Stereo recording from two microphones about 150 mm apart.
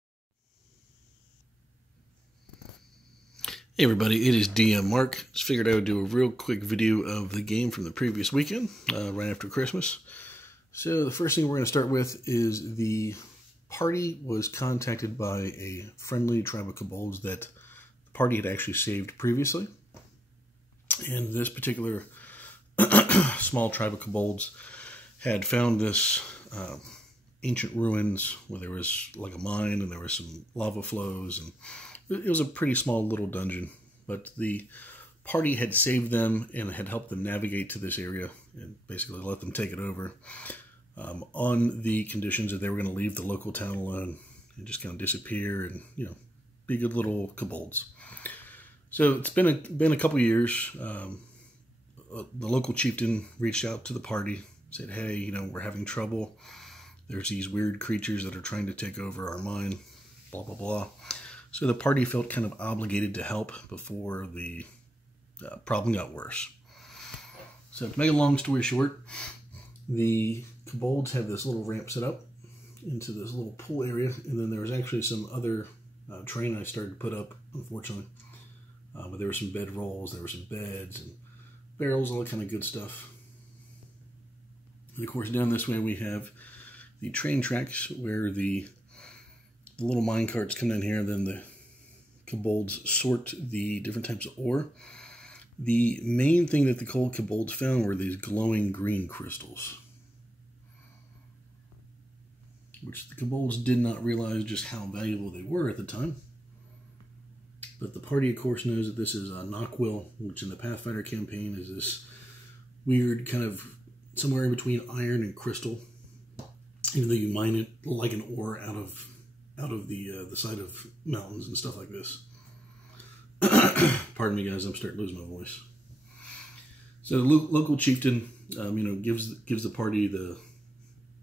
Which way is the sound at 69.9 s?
20° left (ahead or behind).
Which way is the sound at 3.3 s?
Centre (ahead or behind).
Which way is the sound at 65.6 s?
5° left (ahead or behind).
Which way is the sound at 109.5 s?
10° left (ahead or behind).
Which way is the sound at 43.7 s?
10° left (ahead or behind).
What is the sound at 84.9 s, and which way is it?
Speech, 15° left (ahead or behind).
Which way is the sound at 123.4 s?
5° left (ahead or behind).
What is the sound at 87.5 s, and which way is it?
Speech, 10° left (ahead or behind).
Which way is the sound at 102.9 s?
10° left (ahead or behind).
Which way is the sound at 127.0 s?
10° left (ahead or behind).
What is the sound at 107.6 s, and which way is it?
Speech, 10° left (ahead or behind).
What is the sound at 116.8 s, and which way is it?
Speech, 10° left (ahead or behind).